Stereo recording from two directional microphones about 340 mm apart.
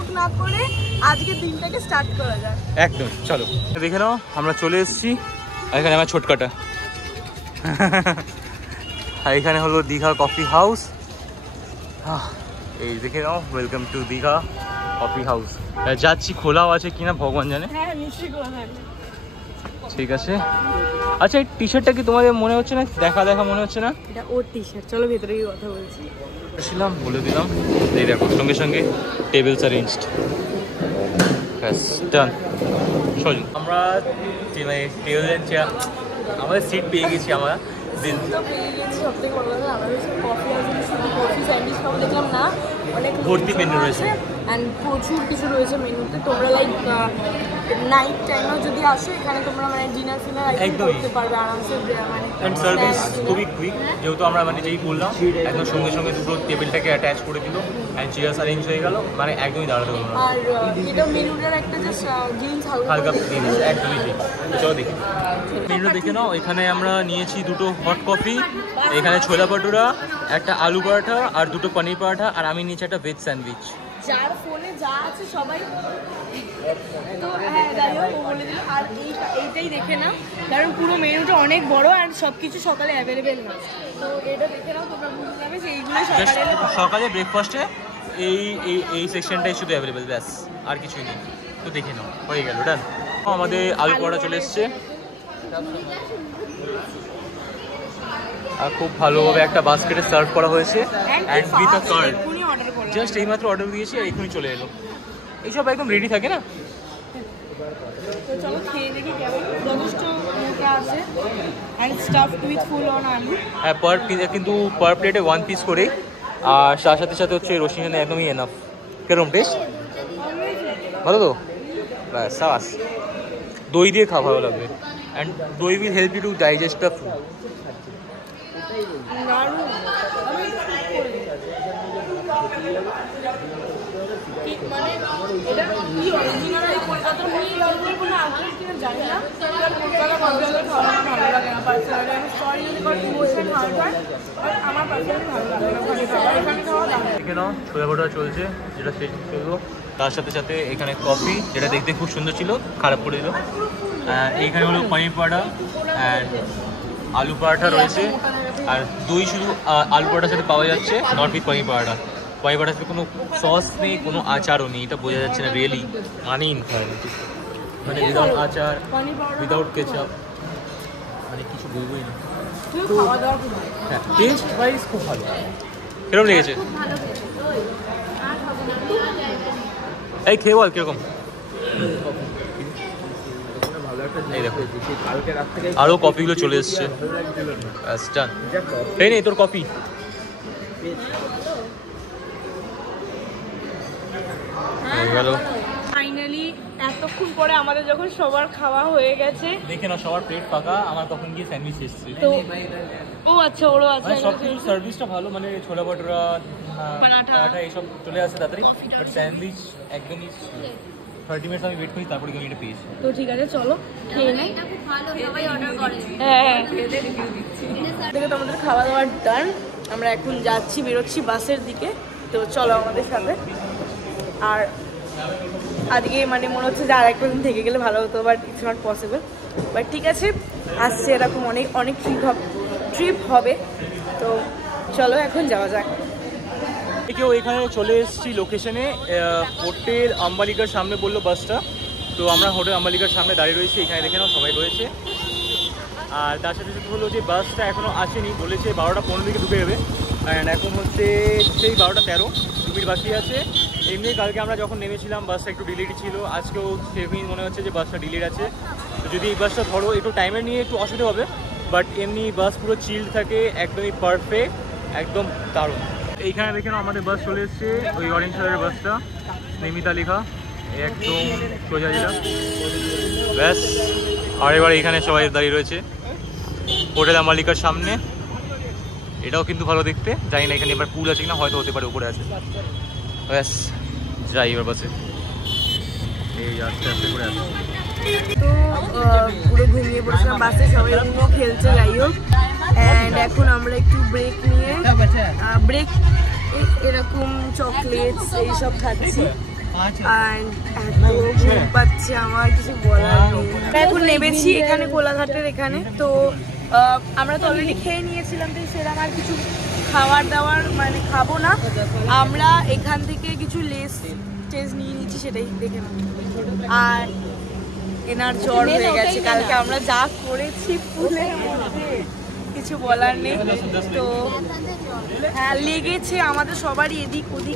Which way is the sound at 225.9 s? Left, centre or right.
Centre.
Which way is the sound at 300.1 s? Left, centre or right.
Centre.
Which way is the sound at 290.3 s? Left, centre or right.
Centre.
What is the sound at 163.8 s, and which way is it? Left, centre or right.
Speech, centre.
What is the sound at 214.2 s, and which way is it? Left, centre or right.
A woman's voice, centre.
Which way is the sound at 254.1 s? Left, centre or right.
Centre.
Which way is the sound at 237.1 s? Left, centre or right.
Centre.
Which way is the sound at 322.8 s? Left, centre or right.
Centre.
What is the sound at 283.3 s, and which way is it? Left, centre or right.
Speech, centre.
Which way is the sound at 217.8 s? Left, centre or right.
Centre.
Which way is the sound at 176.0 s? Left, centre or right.
Centre.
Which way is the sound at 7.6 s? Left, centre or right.
Centre.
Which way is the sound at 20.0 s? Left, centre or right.
Centre.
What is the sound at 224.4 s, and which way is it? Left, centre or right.
A woman's voice, centre.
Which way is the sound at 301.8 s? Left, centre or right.
Centre.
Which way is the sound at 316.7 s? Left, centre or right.
Centre.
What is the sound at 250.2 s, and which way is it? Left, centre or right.
Speech, centre.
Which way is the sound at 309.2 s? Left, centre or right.
Left.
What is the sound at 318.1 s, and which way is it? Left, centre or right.
Speech, centre.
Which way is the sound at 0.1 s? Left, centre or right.
Centre.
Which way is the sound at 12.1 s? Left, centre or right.
Centre.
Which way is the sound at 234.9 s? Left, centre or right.
Centre.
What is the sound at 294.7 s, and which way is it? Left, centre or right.
Speech, left.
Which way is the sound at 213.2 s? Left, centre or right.
Centre.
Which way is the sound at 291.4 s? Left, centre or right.
Centre.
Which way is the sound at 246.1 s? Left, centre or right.
Centre.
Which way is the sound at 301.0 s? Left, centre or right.
Centre.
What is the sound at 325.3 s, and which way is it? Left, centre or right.
Speech, centre.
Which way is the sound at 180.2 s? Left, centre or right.
Centre.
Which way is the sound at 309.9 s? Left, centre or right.
Centre.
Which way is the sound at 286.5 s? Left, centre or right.
Centre.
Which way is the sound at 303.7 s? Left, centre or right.
Centre.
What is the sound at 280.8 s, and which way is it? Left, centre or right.
Speech, centre.